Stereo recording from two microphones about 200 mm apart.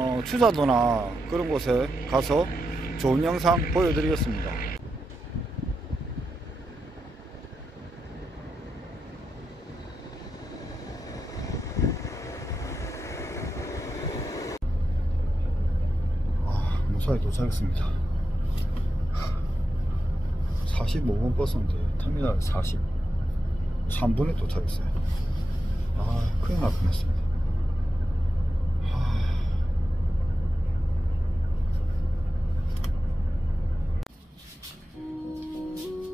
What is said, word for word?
어, 추자도나 그런 곳에 가서 좋은 영상 보여드리겠습니다. 아, 무사히 도착했습니다. 사십오 번 버스인데 터미널 사십삼 분에 도착했어요. 아, 큰일 날 뻔했습니다.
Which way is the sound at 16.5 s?
10° left (ahead or behind).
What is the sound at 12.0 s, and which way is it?
Vehicle, 15° left (ahead or behind).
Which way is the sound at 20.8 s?
5° left (ahead or behind).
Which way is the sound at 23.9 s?
10° left (ahead or behind).